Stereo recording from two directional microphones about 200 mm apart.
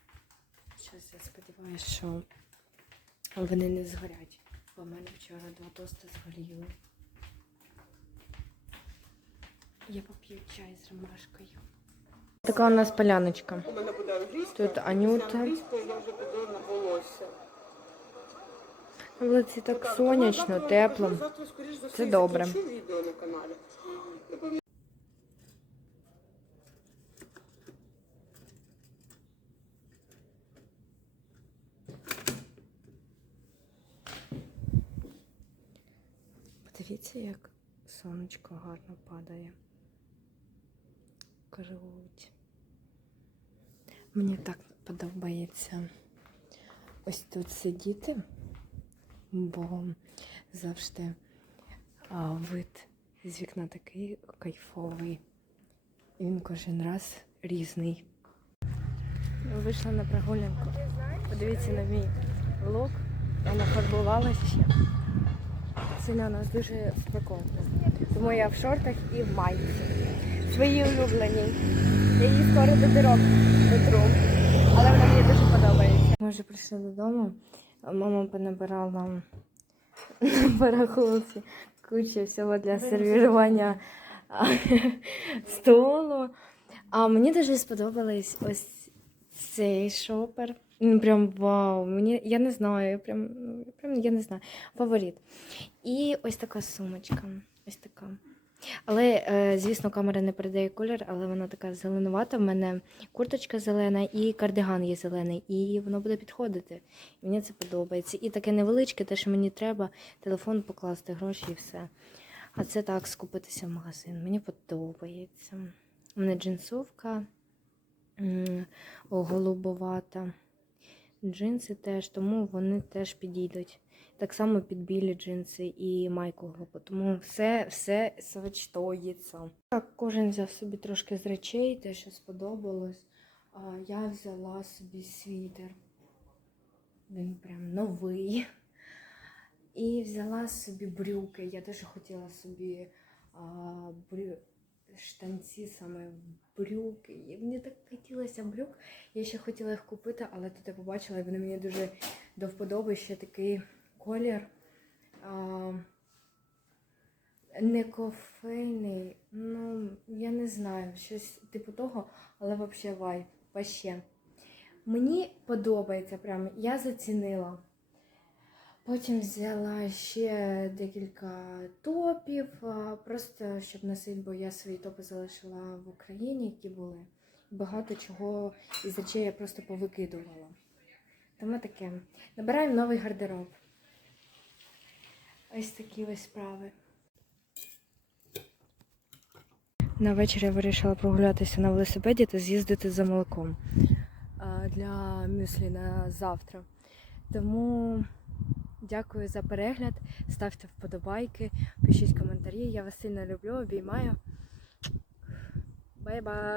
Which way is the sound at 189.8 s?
Centre (ahead or behind).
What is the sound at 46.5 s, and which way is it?
Speech, 20° right (ahead or behind).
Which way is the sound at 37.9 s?
15° right (ahead or behind).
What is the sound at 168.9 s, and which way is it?
Speech, 20° left (ahead or behind).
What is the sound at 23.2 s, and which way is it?
A man's voice, 35° left (ahead or behind).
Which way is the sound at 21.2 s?
20° left (ahead or behind).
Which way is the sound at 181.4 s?
10° left (ahead or behind).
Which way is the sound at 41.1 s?
20° right (ahead or behind).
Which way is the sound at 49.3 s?
20° right (ahead or behind).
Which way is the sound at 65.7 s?
10° left (ahead or behind).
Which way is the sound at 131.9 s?
30° left (ahead or behind).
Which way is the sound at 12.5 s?
10° right (ahead or behind).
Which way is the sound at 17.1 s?
10° left (ahead or behind).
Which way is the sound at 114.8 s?
5° right (ahead or behind).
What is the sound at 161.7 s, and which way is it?
Speech, 10° left (ahead or behind).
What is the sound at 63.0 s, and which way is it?
Vehicle, 60° right (ahead or behind).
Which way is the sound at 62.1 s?
55° right (ahead or behind).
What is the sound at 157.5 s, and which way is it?
Speech, 15° left (ahead or behind).